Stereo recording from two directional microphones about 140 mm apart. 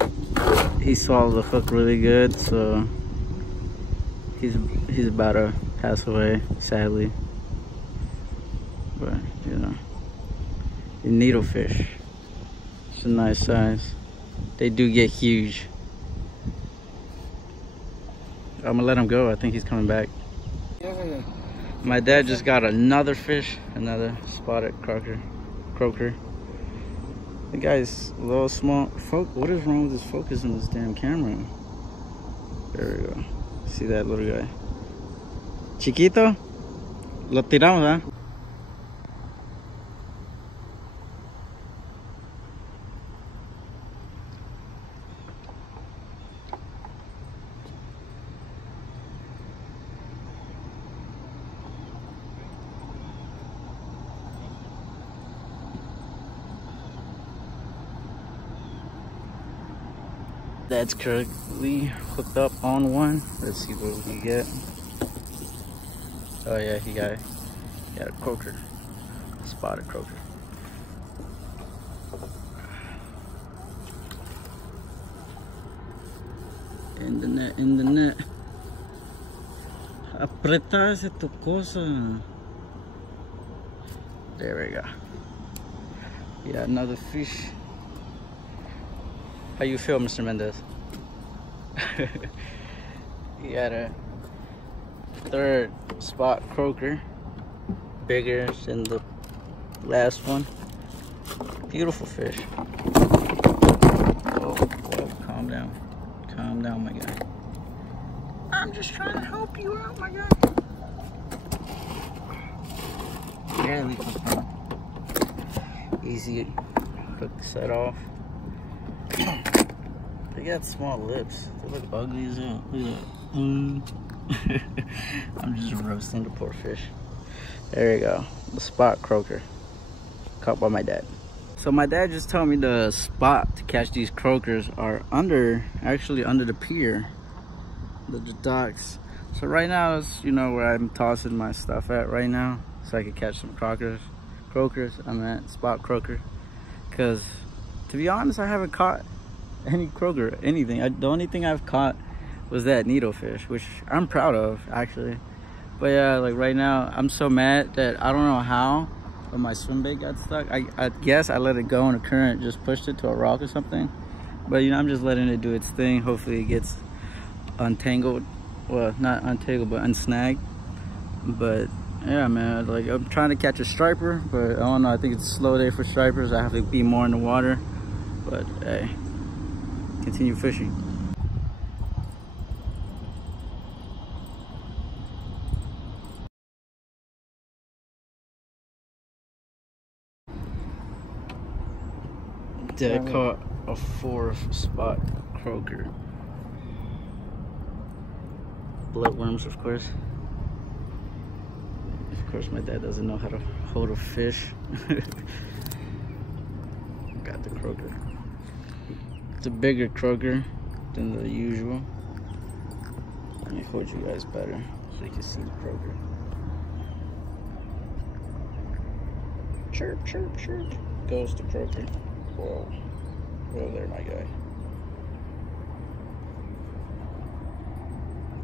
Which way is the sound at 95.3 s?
5° right (ahead or behind).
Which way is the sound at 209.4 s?
Centre (ahead or behind).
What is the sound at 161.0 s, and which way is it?
Speech, 10° right (ahead or behind).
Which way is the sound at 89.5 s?
5° left (ahead or behind).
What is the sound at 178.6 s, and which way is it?
Speech, 5° right (ahead or behind).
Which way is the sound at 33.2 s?
5° left (ahead or behind).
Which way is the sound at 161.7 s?
30° right (ahead or behind).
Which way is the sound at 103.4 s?
35° right (ahead or behind).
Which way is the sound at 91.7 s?
10° left (ahead or behind).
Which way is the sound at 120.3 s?
15° left (ahead or behind).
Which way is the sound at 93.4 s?
Centre (ahead or behind).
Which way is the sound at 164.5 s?
5° right (ahead or behind).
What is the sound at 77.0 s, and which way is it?
Speech, 35° left (ahead or behind).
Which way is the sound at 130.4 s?
5° left (ahead or behind).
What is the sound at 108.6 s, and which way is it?
Speech, 15° left (ahead or behind).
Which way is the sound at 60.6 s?
5° left (ahead or behind).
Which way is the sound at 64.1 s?
10° left (ahead or behind).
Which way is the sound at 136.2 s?
20° left (ahead or behind).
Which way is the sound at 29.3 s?
20° left (ahead or behind).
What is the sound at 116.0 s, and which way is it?
Speech, 25° left (ahead or behind).